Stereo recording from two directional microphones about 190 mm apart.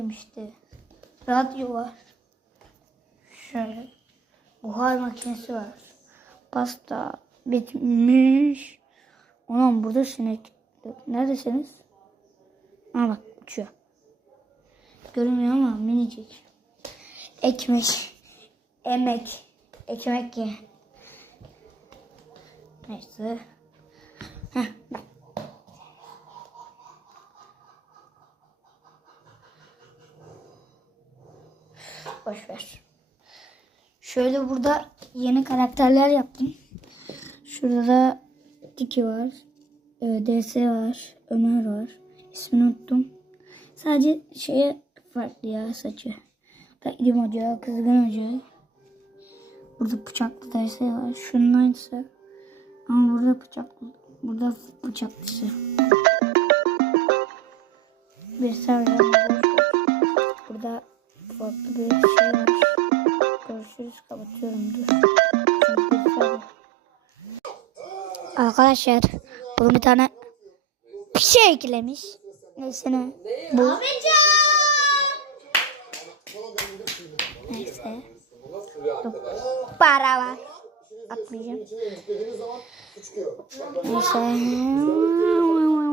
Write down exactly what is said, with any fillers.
demişti. Radyo var. Şöyle buhar makinesi var. Pasta bitmiş. Anam burada sinek. Neredesiniz? Aa bak uçuyor. Görünmüyor ama minicik. Ekmek. Emek. Ekmek ye. Neyse. Heh. Boş ver. Şöyle burada yeni karakterler yaptım. Şurada da Tiki var. D S var. Ömer var. İsmini unuttum. Sadece şeye farklı ya saçı. Takdim Hoca, Kızgın Hoca. Burada bıçaklı D S var. Şunun aynısı. Ama burada bıçaklı. Burada bıçaklısı. Bir saniye. Burada farklı bir şey var. Görüşürüz. Kapatıyorum. Dur. Arkadaşlar bunu bir tane bir şey eklemiş. Neyse ne? Bu. Neyse. Para var. Atmayacağım. Neyse.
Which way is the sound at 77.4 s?
40° left (ahead or behind).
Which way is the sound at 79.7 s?
5° left (ahead or behind).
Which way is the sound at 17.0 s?
5° right (ahead or behind).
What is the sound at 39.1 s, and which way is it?
Speech, 90° right.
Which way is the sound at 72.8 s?
5° right (ahead or behind).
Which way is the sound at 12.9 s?
10° right (ahead or behind).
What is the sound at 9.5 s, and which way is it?
A woman's voice, 15° left (ahead or behind).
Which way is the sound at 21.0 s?
10° left (ahead or behind).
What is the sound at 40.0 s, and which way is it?
Speech, 20° right (ahead or behind).